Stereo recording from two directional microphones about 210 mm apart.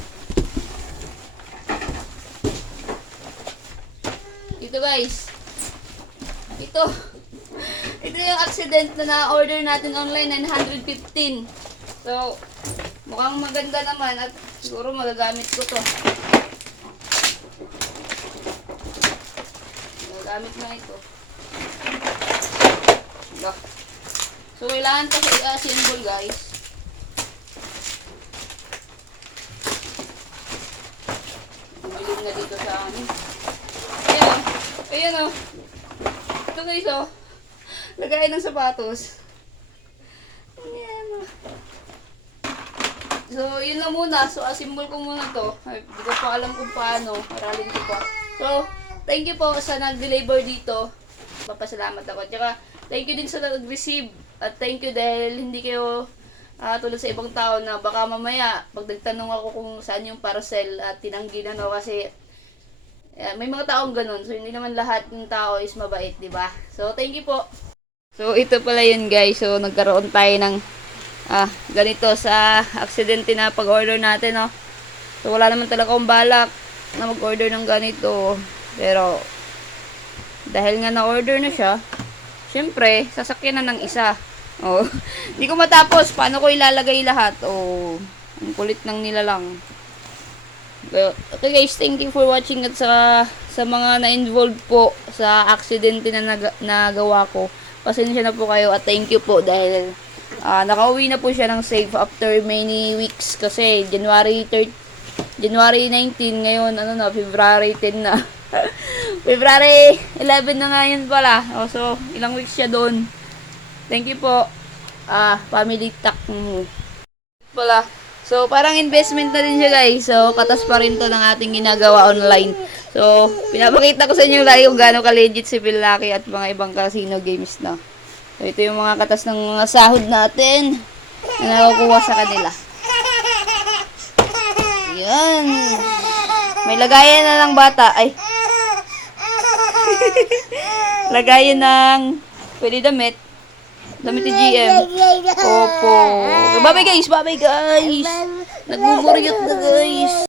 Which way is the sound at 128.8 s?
10° left (ahead or behind).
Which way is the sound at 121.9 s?
20° left (ahead or behind).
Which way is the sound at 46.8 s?
15° left (ahead or behind).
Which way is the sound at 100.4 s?
10° left (ahead or behind).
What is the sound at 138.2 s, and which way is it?
Babbling, 25° left (ahead or behind).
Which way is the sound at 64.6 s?
15° left (ahead or behind).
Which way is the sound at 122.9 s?
35° left (ahead or behind).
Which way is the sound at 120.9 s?
30° right (ahead or behind).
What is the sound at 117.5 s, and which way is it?
A woman's voice, centre (ahead or behind).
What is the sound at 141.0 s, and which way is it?
A woman's voice, centre (ahead or behind).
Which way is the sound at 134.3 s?
25° left (ahead or behind).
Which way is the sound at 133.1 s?
30° left (ahead or behind).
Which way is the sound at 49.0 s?
15° left (ahead or behind).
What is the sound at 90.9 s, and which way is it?
Speech, 20° left (ahead or behind).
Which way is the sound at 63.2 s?
15° left (ahead or behind).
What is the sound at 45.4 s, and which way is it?
Speech, 20° left (ahead or behind).